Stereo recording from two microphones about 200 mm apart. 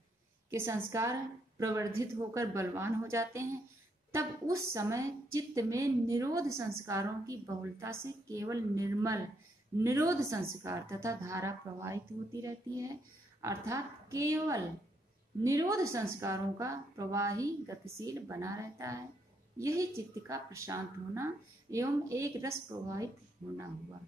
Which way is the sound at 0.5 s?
10° right (ahead or behind).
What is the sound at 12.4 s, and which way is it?
A woman's voice, 15° right (ahead or behind).